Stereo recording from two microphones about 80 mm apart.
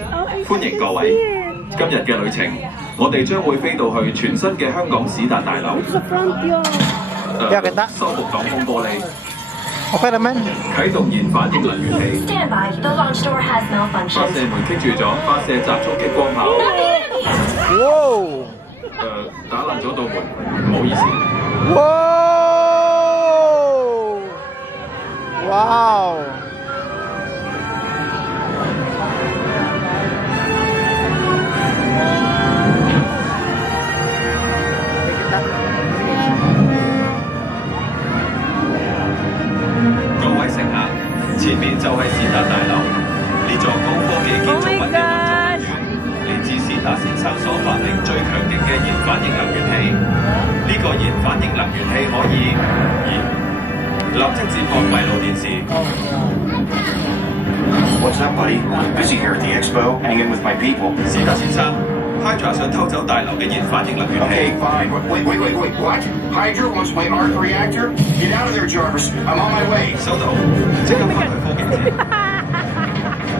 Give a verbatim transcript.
歡迎各位，今日嘅旅程，我哋將會飛到去全新嘅香港史達大樓，修復擋風玻璃，啟動燃反應能源器，發射門棘住咗，發射集束激光炮。哇！誒，打爛咗道門，唔好意思。哇！哇！各位乘客，前面就係史達大樓，呢座高科技建築物嘅運作能源嚟自史達先生所發明最強勁嘅燃反應能源器。呢個燃反應能源器可以，咦？立即接駁閉路電視。What's up, buddy? I'm busy here at the expo, hanging with my people. 史達先生 ，Hydra 想偷走大樓嘅燃反應能源器。Okay, fine. Wait, wait, wait, wait. What? Hydra wants my arc reactor? Get out of there, Jarvis. I'm on my way. 收到，即刻返去科技廳。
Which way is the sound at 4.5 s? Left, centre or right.
Right.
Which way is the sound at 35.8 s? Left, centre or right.
Left.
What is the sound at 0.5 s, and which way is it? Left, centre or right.
Speech, right.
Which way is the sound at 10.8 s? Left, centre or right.
Right.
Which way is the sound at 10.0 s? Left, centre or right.
Centre.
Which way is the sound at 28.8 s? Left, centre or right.
Left.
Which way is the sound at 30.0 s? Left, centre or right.
Centre.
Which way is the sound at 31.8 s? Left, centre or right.
Left.